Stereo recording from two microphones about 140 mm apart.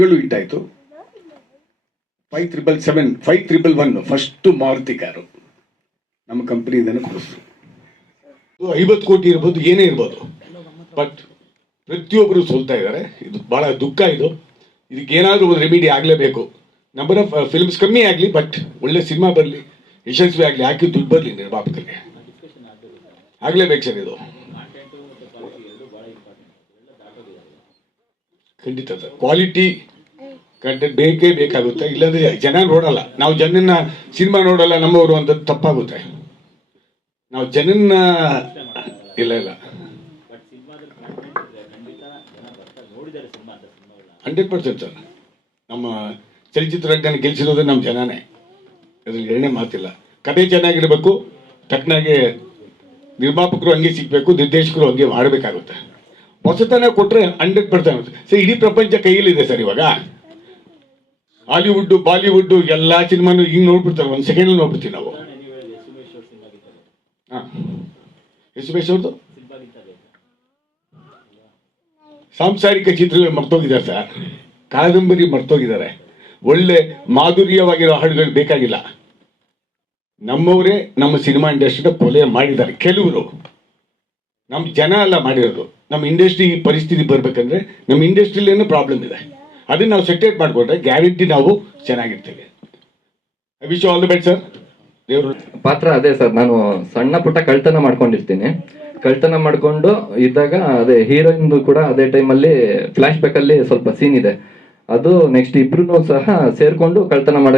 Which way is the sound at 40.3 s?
90° left.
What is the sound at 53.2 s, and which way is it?
A man's voice, 25° right (ahead or behind).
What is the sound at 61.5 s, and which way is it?
A man's voice, 25° right (ahead or behind).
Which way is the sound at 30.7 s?
25° right (ahead or behind).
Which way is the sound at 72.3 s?
25° right (ahead or behind).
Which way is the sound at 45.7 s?
25° right (ahead or behind).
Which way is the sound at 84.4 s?
25° right (ahead or behind).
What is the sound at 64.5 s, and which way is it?
Speech, 25° right (ahead or behind).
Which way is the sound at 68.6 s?
25° right (ahead or behind).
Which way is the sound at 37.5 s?
25° right (ahead or behind).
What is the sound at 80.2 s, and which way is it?
Speech, 25° right (ahead or behind).